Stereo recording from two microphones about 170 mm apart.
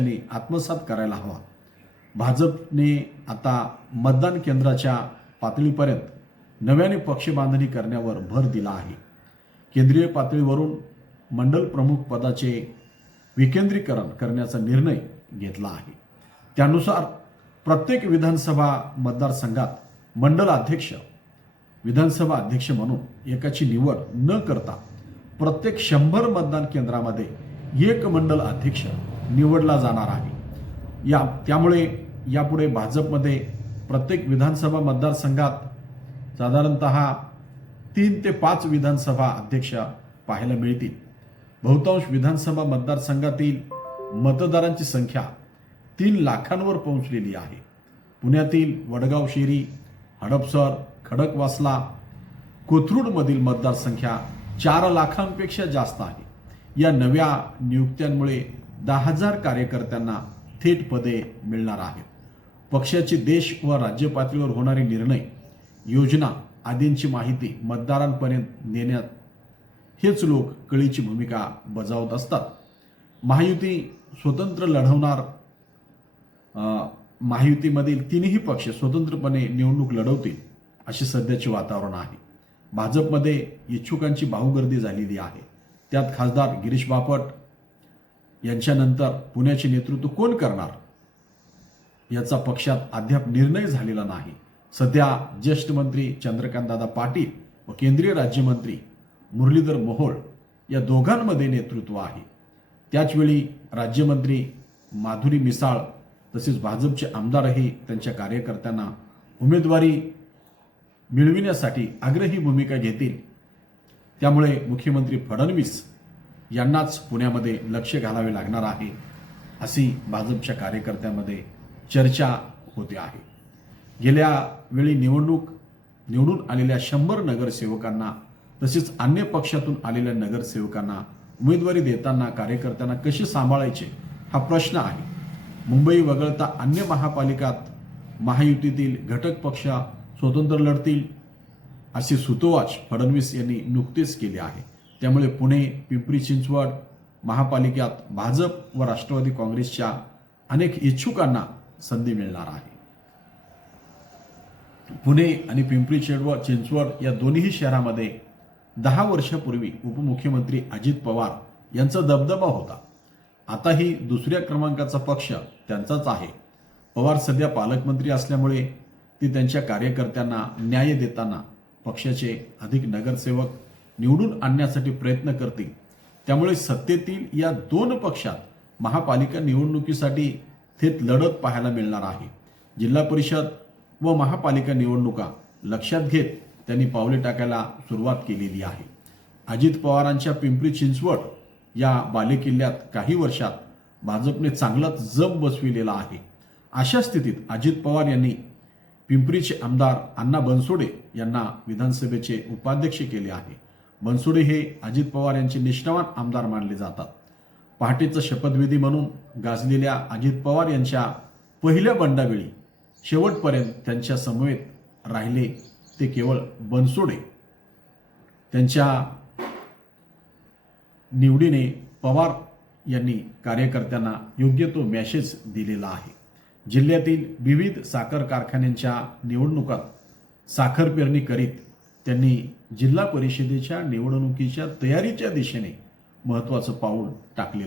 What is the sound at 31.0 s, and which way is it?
Speech, 5° right (ahead or behind).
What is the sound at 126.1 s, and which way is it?
Speech, 5° right (ahead or behind).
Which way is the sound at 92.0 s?
5° right (ahead or behind).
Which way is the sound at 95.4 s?
5° right (ahead or behind).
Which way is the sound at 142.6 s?
Centre (ahead or behind).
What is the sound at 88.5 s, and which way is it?
A man's voice, 5° right (ahead or behind).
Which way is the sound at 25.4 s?
5° right (ahead or behind).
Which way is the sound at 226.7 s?
10° right (ahead or behind).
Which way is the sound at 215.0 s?
5° right (ahead or behind).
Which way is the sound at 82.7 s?
5° right (ahead or behind).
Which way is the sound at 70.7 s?
Centre (ahead or behind).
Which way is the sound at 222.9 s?
Centre (ahead or behind).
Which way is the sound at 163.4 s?
5° right (ahead or behind).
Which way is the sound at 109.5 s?
5° right (ahead or behind).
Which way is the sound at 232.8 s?
10° right (ahead or behind).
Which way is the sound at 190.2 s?
Centre (ahead or behind).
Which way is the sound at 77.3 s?
10° right (ahead or behind).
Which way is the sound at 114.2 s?
5° right (ahead or behind).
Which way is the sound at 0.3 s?
5° right (ahead or behind).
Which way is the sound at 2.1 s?
5° right (ahead or behind).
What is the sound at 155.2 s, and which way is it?
A man's voice, 10° right (ahead or behind).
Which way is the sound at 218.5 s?
5° right (ahead or behind).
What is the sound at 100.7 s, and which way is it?
A man's voice, 5° right (ahead or behind).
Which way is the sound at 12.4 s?
5° right (ahead or behind).